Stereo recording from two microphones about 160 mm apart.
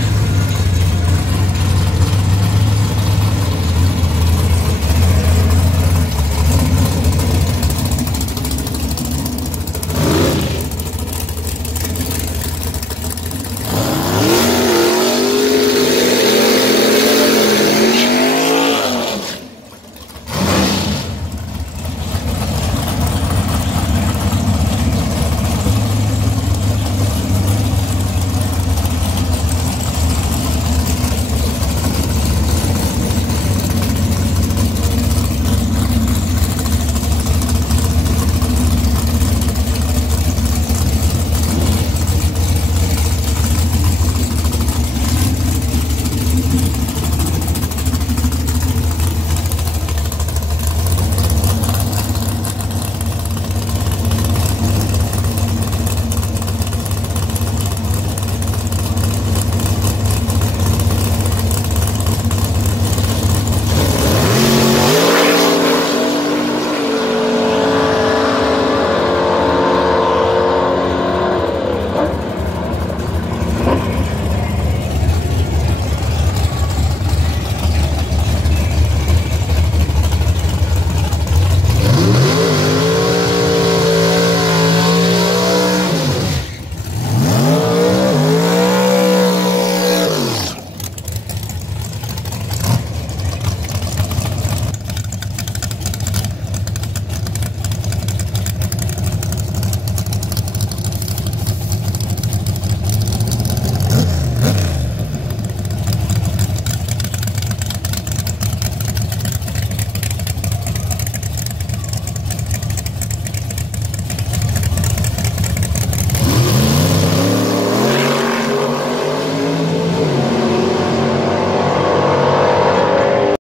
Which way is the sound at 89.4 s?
20° left (ahead or behind).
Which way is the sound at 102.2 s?
30° right (ahead or behind).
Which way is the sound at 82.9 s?
25° right (ahead or behind).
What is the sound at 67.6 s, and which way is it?
Vehicle, 5° right (ahead or behind).